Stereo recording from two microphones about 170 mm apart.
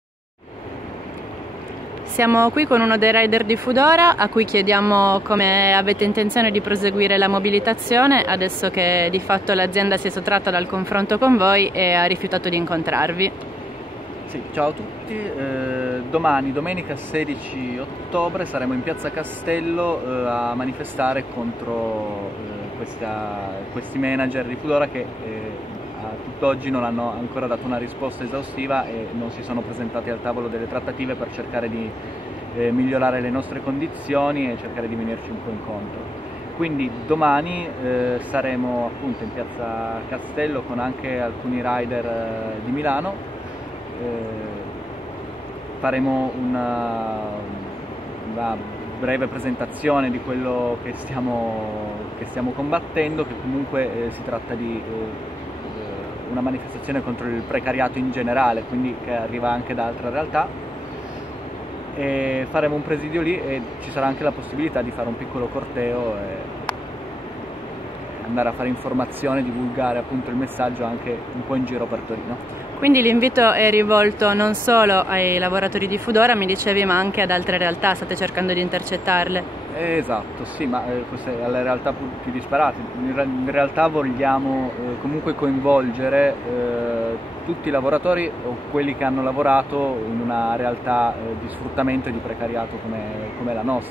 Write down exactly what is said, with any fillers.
Siamo qui con uno dei rider di Foodora a cui chiediamo come avete intenzione di proseguire la mobilitazione adesso che di fatto l'azienda si è sottratta dal confronto con voi e ha rifiutato di incontrarvi. Sì, ciao a tutti, eh, domani, domenica sedici ottobre, saremo in Piazza Castello eh, a manifestare contro eh, questa, questi manager di Foodora che eh, a tutt'oggi non hanno ancora dato una risposta esaustiva e non si sono presentati al tavolo delle trattative per cercare di eh, migliorare le nostre condizioni e cercare di venirci un po' incontro. Quindi domani eh, saremo appunto in Piazza Castello con anche alcuni rider eh, di Milano, eh, faremo una, una breve presentazione di quello che stiamo, che stiamo combattendo, che comunque eh, si tratta di eh, una manifestazione contro il precariato in generale, quindi che arriva anche da altre realtà, e faremo un presidio lì e ci sarà anche la possibilità di fare un piccolo corteo e andare a fare informazione, divulgare appunto il messaggio anche un po' in giro per Torino. Quindi l'invito è rivolto non solo ai lavoratori di Foodora, mi dicevi, ma anche ad altre realtà, state cercando di intercettarle? Esatto, sì, ma eh, queste alle realtà più disparate. In, re in realtà vogliamo eh, comunque coinvolgere eh, tutti i lavoratori o quelli che hanno lavorato in una realtà eh, di sfruttamento e di precariato come, come la nostra.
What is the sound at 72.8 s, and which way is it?
Speech, 15° right (ahead or behind).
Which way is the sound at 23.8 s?
10° right (ahead or behind).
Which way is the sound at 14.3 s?
10° right (ahead or behind).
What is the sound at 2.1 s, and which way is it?
Speech, 15° right (ahead or behind).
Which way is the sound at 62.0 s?
10° right (ahead or behind).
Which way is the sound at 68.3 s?
10° right (ahead or behind).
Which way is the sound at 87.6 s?
10° right (ahead or behind).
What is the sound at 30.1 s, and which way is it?
Speech, 10° right (ahead or behind).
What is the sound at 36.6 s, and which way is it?
Speech, 5° right (ahead or behind).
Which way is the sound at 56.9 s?
10° right (ahead or behind).